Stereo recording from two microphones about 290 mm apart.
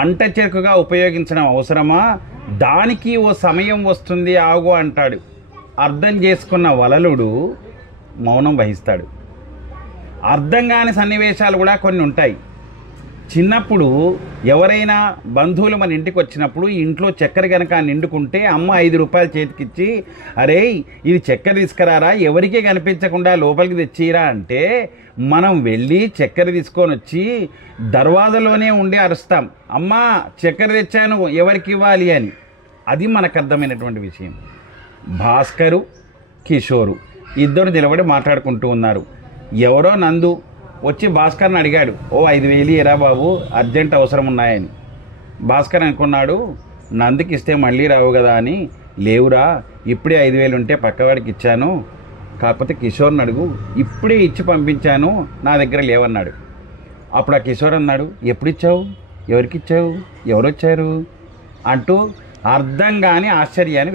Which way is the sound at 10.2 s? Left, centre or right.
Right.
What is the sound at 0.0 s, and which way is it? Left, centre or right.
A man's voice, right.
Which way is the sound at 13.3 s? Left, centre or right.
Right.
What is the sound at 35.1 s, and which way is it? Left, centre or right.
Speech, right.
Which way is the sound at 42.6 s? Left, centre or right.
Right.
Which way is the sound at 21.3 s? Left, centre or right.
Right.